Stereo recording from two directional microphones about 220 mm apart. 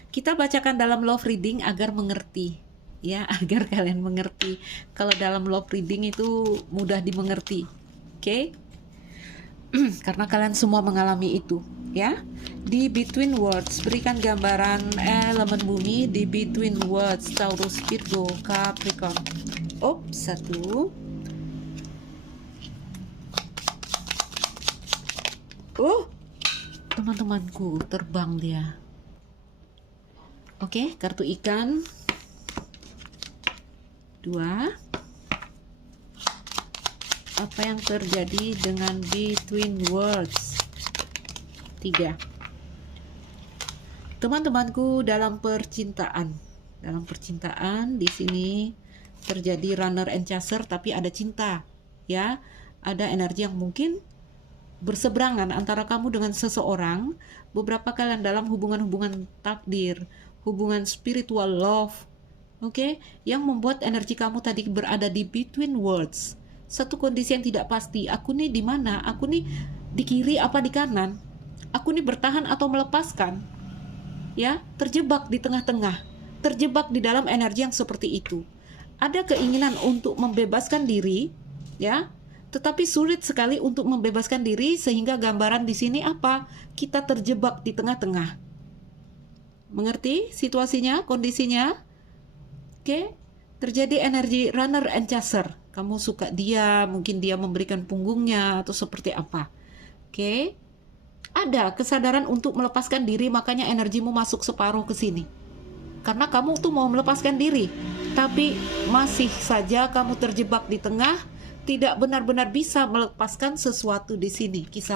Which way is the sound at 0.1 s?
40° right (ahead or behind).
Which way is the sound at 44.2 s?
40° right (ahead or behind).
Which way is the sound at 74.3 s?
35° right (ahead or behind).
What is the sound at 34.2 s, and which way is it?
Speech, 40° right (ahead or behind).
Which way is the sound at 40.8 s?
30° right (ahead or behind).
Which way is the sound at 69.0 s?
40° right (ahead or behind).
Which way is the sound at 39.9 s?
35° right (ahead or behind).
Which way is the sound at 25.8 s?
35° right (ahead or behind).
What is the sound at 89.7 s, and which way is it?
Speech, 40° right (ahead or behind).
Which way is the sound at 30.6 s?
30° right (ahead or behind).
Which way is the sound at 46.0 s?
40° right (ahead or behind).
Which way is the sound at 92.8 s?
40° right (ahead or behind).